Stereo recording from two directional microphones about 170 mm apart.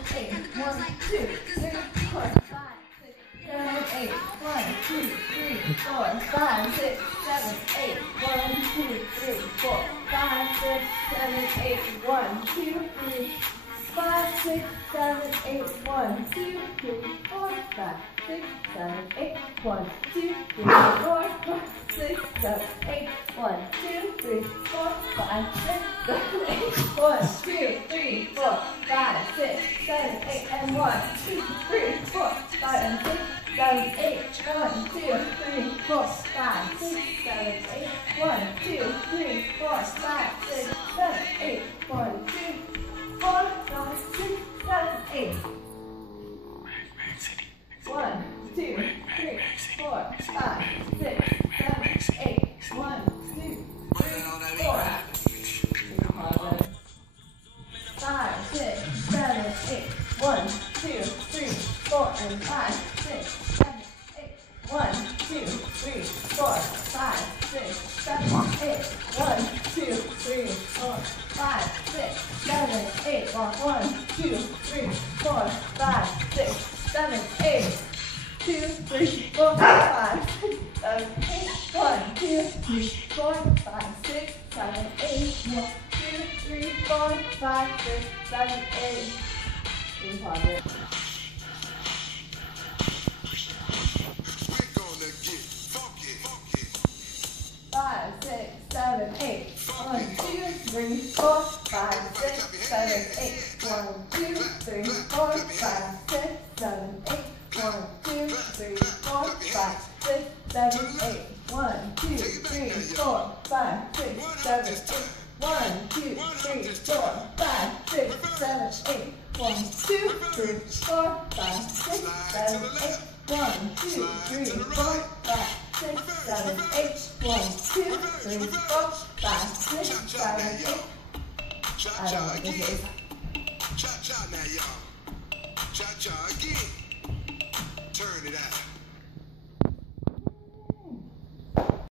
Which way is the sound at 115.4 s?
30° left (ahead or behind).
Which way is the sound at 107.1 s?
30° left (ahead or behind).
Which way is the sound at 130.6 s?
35° left (ahead or behind).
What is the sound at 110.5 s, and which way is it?
Music, 30° left (ahead or behind).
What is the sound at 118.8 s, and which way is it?
Speech, 30° left (ahead or behind).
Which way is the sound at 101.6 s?
30° left (ahead or behind).